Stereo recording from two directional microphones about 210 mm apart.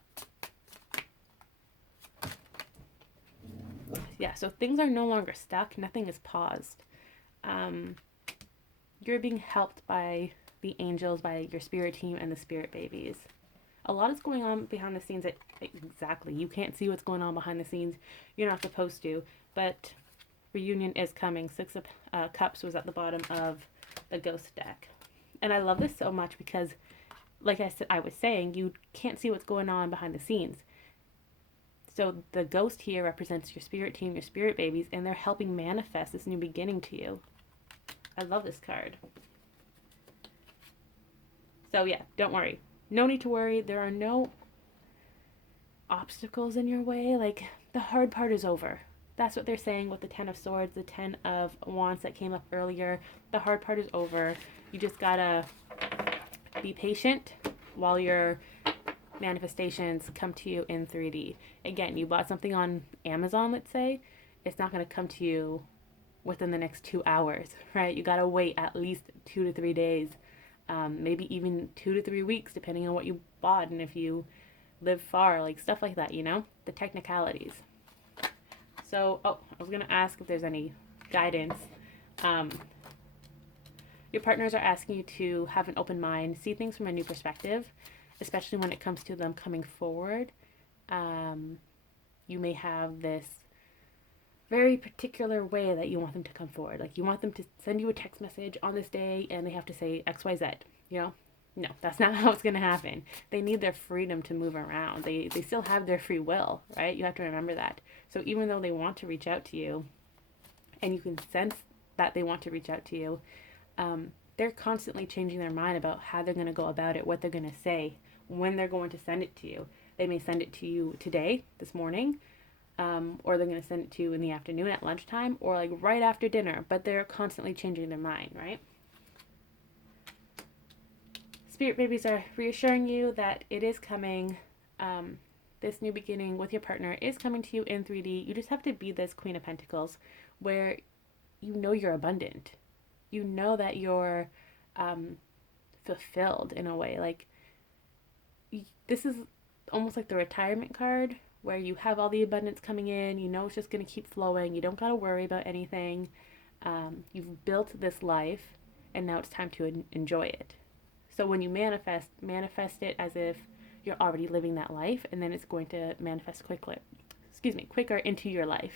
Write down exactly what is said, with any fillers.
Yeah, so things are no longer stuck. Nothing is paused. Um, you're being helped by the angels, by your spirit team and the spirit babies. A lot is going on behind the scenes. That, exactly. You can't see what's going on behind the scenes. You're not supposed to. But reunion is coming. Six of uh, Cups was at the bottom of the Ghost deck. And I love this so much because, like I said, I was saying, you can't see what's going on behind the scenes. So the Ghost here represents your spirit team, your spirit babies, and they're helping manifest this new beginning to you. I love this card. So yeah, don't worry. No need to worry. There are no obstacles in your way. Like, the hard part is over. That's what they're saying with the Ten of Swords, the Ten of Wands that came up earlier. The hard part is over. You just gotta be patient while your manifestations come to you in three D. Again, you bought something on Amazon, let's say. It's not going to come to you within the next two hours, right? You got to wait at least two to three days, um, maybe even two to three weeks, depending on what you bought and if you live far, like stuff like that, you know, the technicalities. So, oh, I was going to ask if there's any guidance. Um, your partners are asking you to have an open mind, see things from a new perspective, especially when it comes to them coming forward. Um, you may have this very particular way that you want them to come forward. Like, you want them to send you a text message on this day and they have to say X Y Z, you know? No, that's not how it's going to happen. They need their freedom to move around. They, they still have their free will, right? You have to remember that. So even though they want to reach out to you, and you can sense that they want to reach out to you, um, they're constantly changing their mind about how they're going to go about it, what they're going to say, when they're going to send it to you. They may send it to you today, this morning, um, or they're going to send it to you in the afternoon at lunchtime, or like right after dinner, but they're constantly changing their mind, right? Spirit babies are reassuring you that it is coming. Um, this new beginning with your partner is coming to you in three D. You just have to be this Queen of Pentacles where you know you're abundant. You know that you're um, fulfilled in a way. Like, this is almost like the retirement card where you have all the abundance coming in. You know it's just going to keep flowing. You don't got to worry about anything. Um, you've built this life and now it's time to en- enjoy it. So when you manifest, manifest it as if you're already living that life, and then it's going to manifest quickly, excuse me, quicker into your life.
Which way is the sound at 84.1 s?
35° left (ahead or behind).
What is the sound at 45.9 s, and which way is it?
Speech, 35° left (ahead or behind).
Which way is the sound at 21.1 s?
35° left (ahead or behind).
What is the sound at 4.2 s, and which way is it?
Speech, 35° left (ahead or behind).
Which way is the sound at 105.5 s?
40° left (ahead or behind).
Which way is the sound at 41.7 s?
40° left (ahead or behind).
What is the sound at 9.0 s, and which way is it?
Speech, 40° left (ahead or behind).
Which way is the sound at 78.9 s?
40° left (ahead or behind).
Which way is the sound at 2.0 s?
15° left (ahead or behind).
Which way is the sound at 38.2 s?
40° left (ahead or behind).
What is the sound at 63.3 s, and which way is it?
A woman's voice, 35° left (ahead or behind).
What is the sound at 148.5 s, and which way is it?
A woman's voice, 40° left (ahead or behind).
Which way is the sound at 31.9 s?
35° left (ahead or behind).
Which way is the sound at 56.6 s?
35° left (ahead or behind).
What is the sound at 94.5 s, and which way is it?
Speech, 40° left (ahead or behind).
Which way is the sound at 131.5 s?
40° left (ahead or behind).